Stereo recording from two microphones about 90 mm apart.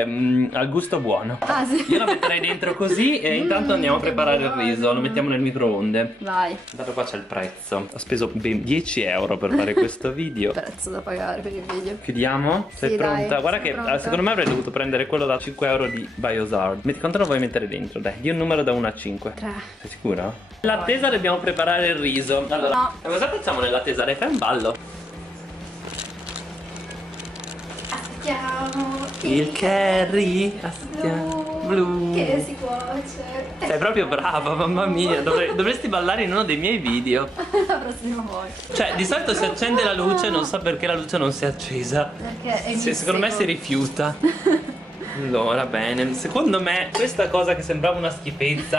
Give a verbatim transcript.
Mm, al gusto buono. Ah, sì. Io la metterei dentro così e mm, intanto andiamo a preparare il riso. Lo mettiamo nel microonde. Vai. Intanto qua c'è il prezzo. Ho speso ben dieci euro per fare questo video. Prezzo da pagare per il video. Chiudiamo? Sei sì, pronta? Dai, Guarda che pronta. Secondo me avrei dovuto prendere quello da cinque euro di Biohazard. Metti quanto lo vuoi mettere dentro? Dai, di un numero da uno a cinque. tre. Sei sicura? L'attesa dobbiamo preparare il riso. Allora, no. Cosa facciamo nell'attesa? Dai, fai un ballo. Aspettiamo il curry. Aspettiamo blu che si cuoce. Sei proprio brava, mamma mia. Dovrei, dovresti ballare in uno dei miei video. La prossima volta. Cioè, di solito si accende la luce, non so perché la luce non si è accesa. Perché è se, secondo me si rifiuta. Allora, bene. Secondo me questa cosa che sembrava una schifezza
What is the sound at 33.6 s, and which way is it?
A man's voice, 5° left (ahead or behind).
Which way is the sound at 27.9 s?
10° right (ahead or behind).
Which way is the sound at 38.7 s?
Centre (ahead or behind).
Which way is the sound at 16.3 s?
15° left (ahead or behind).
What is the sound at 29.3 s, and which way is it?
Speech, 5° left (ahead or behind).